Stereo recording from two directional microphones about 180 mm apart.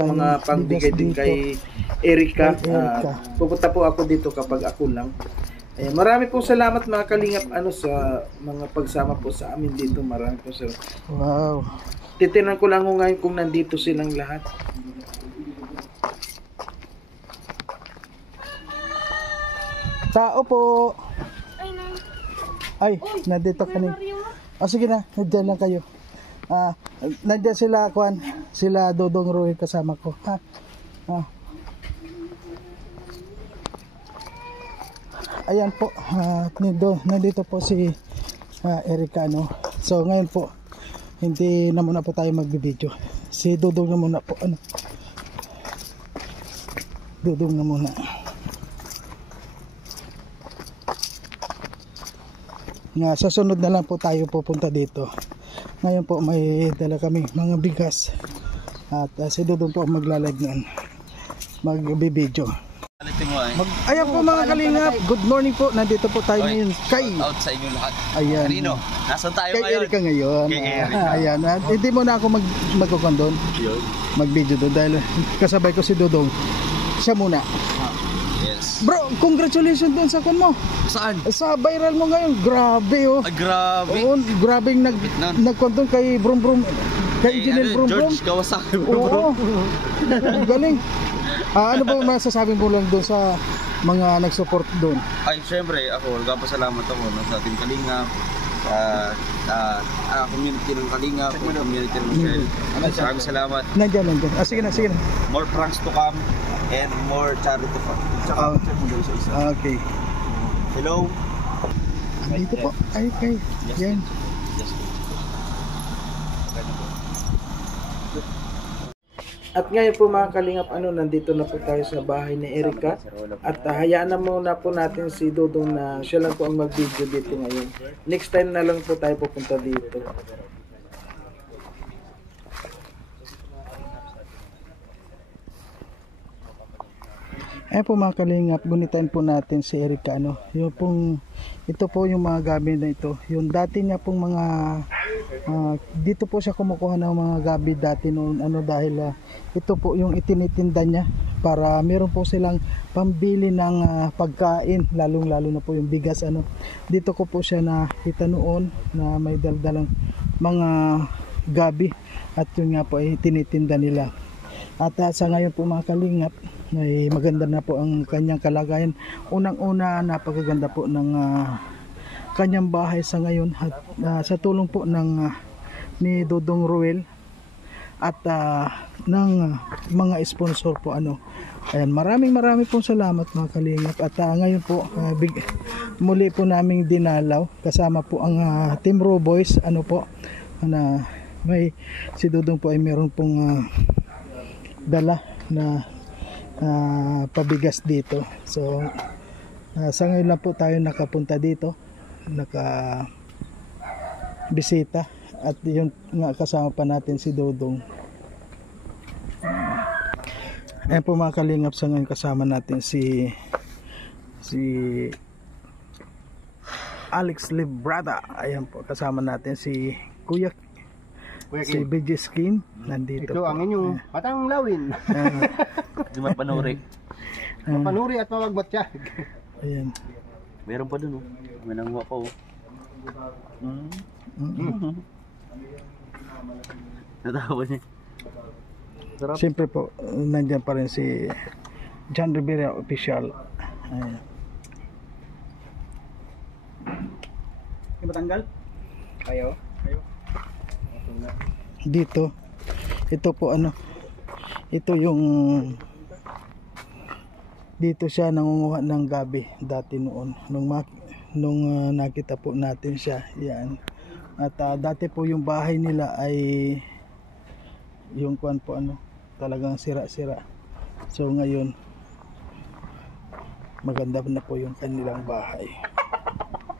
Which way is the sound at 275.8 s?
10° right (ahead or behind).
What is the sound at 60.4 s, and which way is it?
Speech, 5° right (ahead or behind).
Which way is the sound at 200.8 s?
55° left (ahead or behind).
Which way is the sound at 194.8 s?
35° left (ahead or behind).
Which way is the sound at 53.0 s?
35° right (ahead or behind).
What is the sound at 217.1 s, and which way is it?
Speech, 10° left (ahead or behind).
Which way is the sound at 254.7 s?
35° left (ahead or behind).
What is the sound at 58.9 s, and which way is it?
Speech, 35° right (ahead or behind).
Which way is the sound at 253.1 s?
40° left (ahead or behind).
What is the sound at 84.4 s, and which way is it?
Speech, 35° left (ahead or behind).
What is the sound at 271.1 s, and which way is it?
Speech, 55° left (ahead or behind).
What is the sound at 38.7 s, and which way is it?
Speech, 30° right (ahead or behind).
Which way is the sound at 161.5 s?
25° left (ahead or behind).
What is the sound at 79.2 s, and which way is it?
Speech, 50° left (ahead or behind).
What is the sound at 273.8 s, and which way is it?
Speech, 35° left (ahead or behind).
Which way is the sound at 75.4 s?
85° left.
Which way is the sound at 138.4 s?
30° left (ahead or behind).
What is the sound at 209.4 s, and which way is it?
Livestock, 75° left (ahead or behind).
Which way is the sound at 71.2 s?
20° left (ahead or behind).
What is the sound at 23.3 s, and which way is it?
Speech, 35° right (ahead or behind).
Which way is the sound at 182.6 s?
40° left (ahead or behind).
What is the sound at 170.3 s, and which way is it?
Speech, 25° left (ahead or behind).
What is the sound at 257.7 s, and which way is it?
A man's voice, 20° left (ahead or behind).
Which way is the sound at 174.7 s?
20° left (ahead or behind).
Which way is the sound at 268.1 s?
30° left (ahead or behind).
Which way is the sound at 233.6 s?
10° left (ahead or behind).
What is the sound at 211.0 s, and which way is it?
Speech, 35° left (ahead or behind).